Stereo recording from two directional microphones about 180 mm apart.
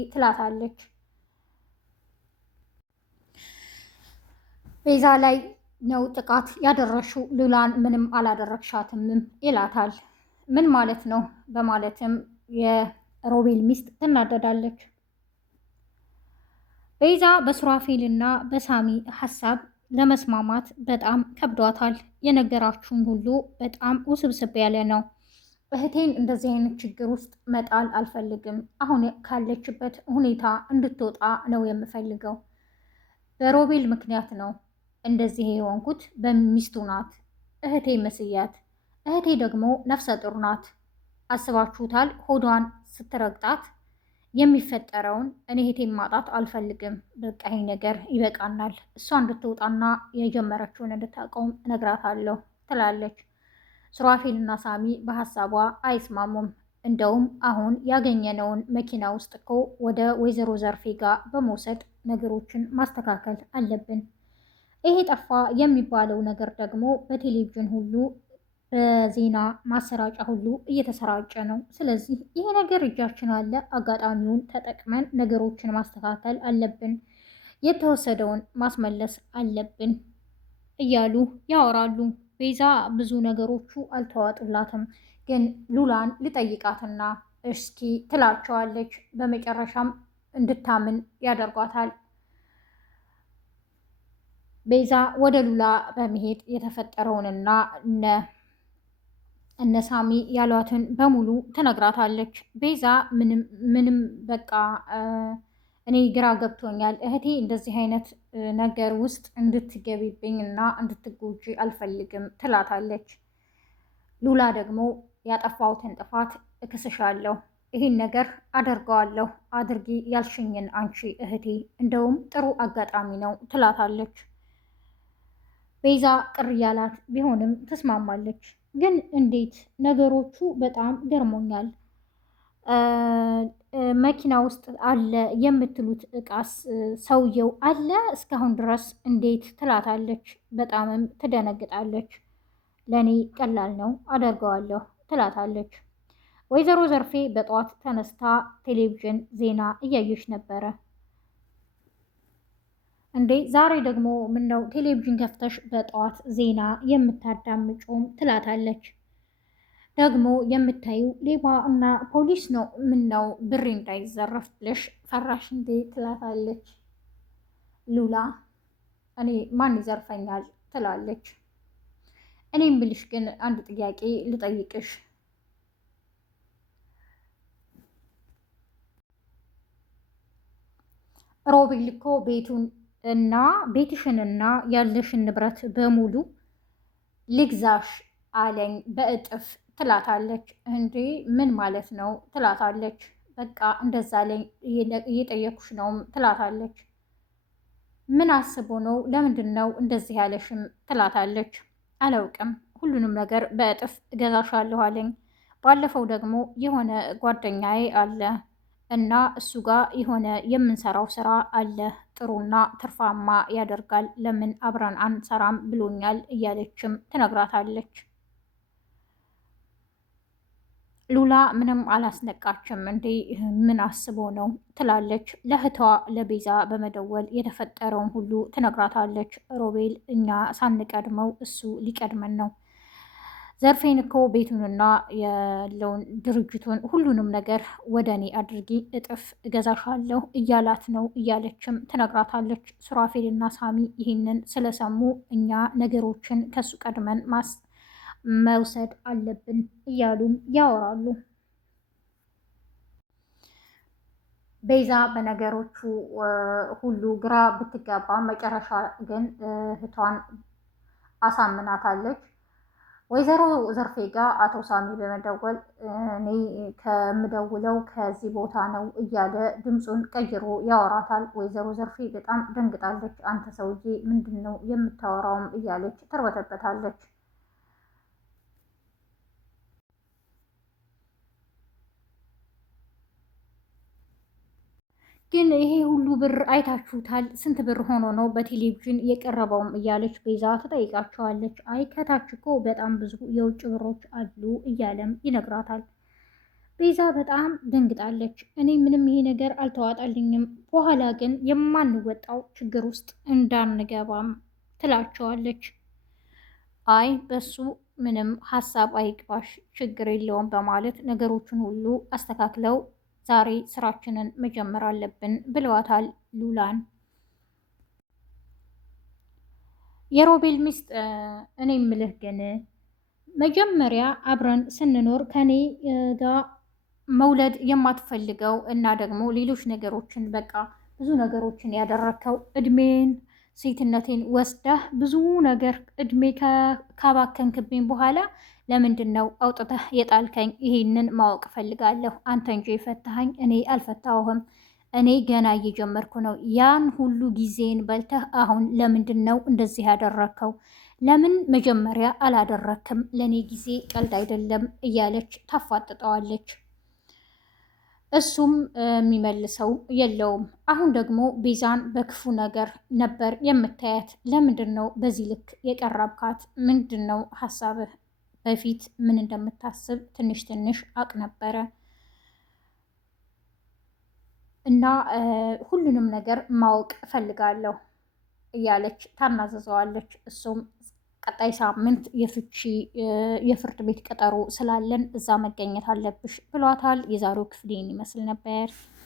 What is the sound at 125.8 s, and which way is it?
A woman's voice, 25° left (ahead or behind).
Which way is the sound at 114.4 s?
20° left (ahead or behind).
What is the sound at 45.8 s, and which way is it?
A woman's voice, 20° left (ahead or behind).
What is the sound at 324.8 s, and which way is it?
A woman's voice, 50° left (ahead or behind).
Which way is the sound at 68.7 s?
30° left (ahead or behind).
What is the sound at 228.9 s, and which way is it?
A woman's voice, 25° left (ahead or behind).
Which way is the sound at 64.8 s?
30° left (ahead or behind).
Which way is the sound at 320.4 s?
25° left (ahead or behind).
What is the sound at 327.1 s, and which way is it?
A woman's voice, 25° left (ahead or behind).